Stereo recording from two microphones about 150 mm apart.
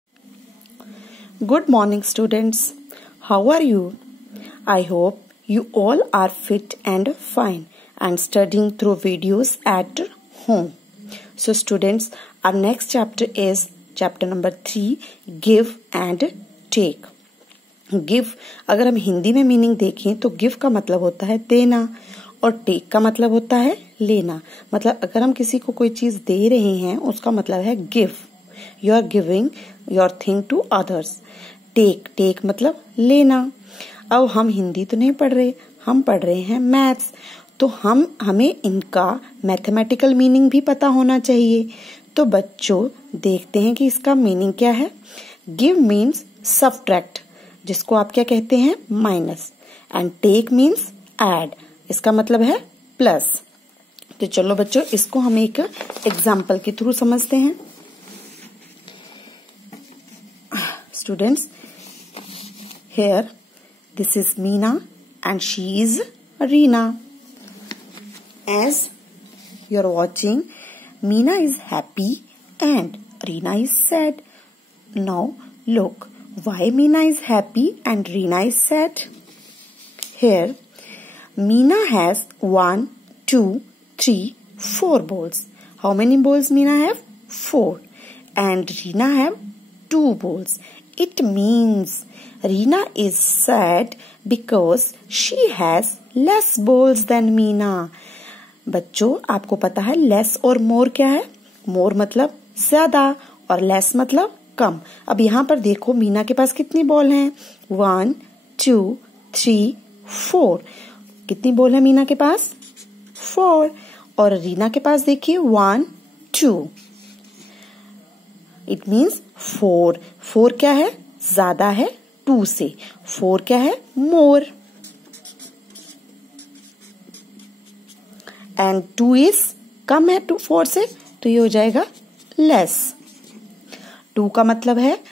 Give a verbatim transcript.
Good morning, students. How are you? I hope you all are fit and fine and studying through videos at home. So students, our next chapter is chapter number three, give and take. give अगर हम हिंदी में meaning देखें तो give का मतलब होता है देना और take का मतलब होता है लेना. मतलब अगर हम किसी को कोई चीज दे रहे हैं उसका मतलब है give. You are giving your thing to others. take take मतलब लेना. अब हम हिंदी तो नहीं पढ़ रहे, हम पढ़ रहे हैं मैथ्स, तो हम हमें इनका मैथमेटिकल मीनिंग भी पता होना चाहिए. तो बच्चों देखते हैं कि इसका मीनिंग क्या है. गिव मीन्स सब्ट्रैक्ट, जिसको आप क्या कहते हैं minus, and take means add, इसका मतलब है प्लस. तो चलो बच्चों इसको हम एक एग्जाम्पल के थ्रू समझते हैं. Students, here this is Meena and she is Reena. As you are watching, Meena is happy and Reena is sad. Now look, why Meena is happy and Reena is sad? Here, Meena has one, two, three, four balls. How many balls Meena have? Four. And Reena have two balls. It means Reena is sad because she has less balls than Meena. बच्चों आपको पता है less और मोर क्या है. मोर मतलब ज्यादा और लेस मतलब कम. अब यहाँ पर देखो मीना के पास कितनी बॉल हैं. One two three four. कितनी बॉल है मीना के पास? फोर. और रीना के पास देखिए one two. It means four. Four क्या है? ज्यादा है टू से. फोर क्या है? मोर. एंड टू इज कम है टू फोर से, तो ये हो जाएगा लेस. टू का मतलब है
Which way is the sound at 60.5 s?
15° left (ahead or behind).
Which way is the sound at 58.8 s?
35° left (ahead or behind).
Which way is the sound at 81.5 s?
15° left (ahead or behind).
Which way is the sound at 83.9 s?
10° left (ahead or behind).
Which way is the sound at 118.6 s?
10° left (ahead or behind).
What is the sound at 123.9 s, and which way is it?
A woman's voice, centre (ahead or behind).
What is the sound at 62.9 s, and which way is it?
A woman's voice, 15° left (ahead or behind).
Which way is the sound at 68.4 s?
45° left (ahead or behind).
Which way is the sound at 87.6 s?
10° left (ahead or behind).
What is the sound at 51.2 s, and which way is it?
A woman's voice, 10° left (ahead or behind).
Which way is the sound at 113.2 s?
5° left (ahead or behind).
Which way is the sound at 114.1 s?
Centre (ahead or behind).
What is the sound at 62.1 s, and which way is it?
Printer, 40° left (ahead or behind).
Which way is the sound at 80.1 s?
15° left (ahead or behind).